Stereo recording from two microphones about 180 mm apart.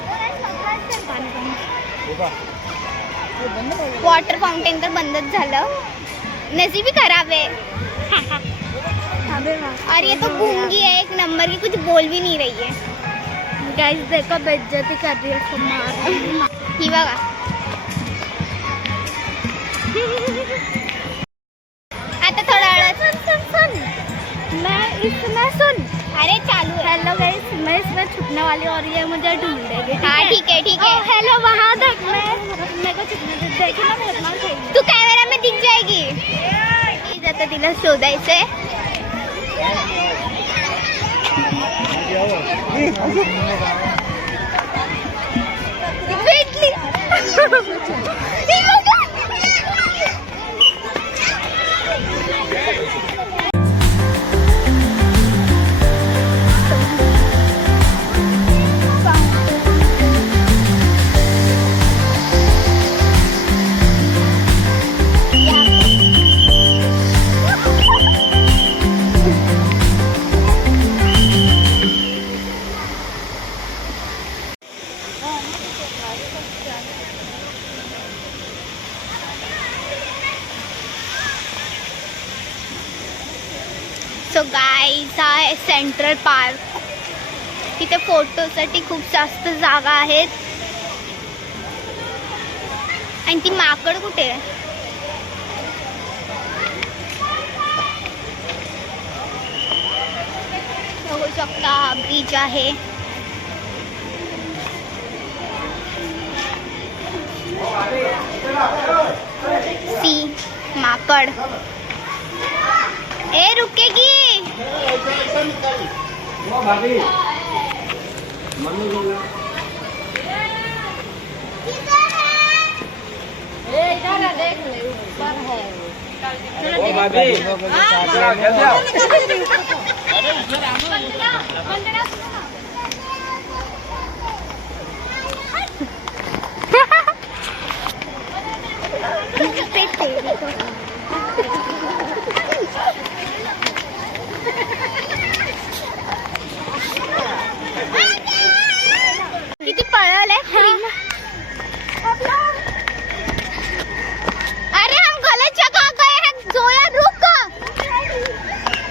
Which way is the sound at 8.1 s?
35° right (ahead or behind).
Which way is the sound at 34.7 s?
5° left (ahead or behind).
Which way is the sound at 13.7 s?
25° right (ahead or behind).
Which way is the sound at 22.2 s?
Centre (ahead or behind).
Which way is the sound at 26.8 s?
20° right (ahead or behind).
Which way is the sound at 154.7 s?
5° right (ahead or behind).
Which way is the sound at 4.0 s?
Centre (ahead or behind).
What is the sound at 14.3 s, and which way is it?
Speech, 15° right (ahead or behind).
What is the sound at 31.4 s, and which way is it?
Speech, 25° right (ahead or behind).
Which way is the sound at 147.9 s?
10° right (ahead or behind).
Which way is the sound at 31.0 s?
40° right (ahead or behind).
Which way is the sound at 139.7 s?
15° right (ahead or behind).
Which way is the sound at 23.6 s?
20° right (ahead or behind).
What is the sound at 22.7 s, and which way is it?
Music, 5° right (ahead or behind).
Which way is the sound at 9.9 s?
15° left (ahead or behind).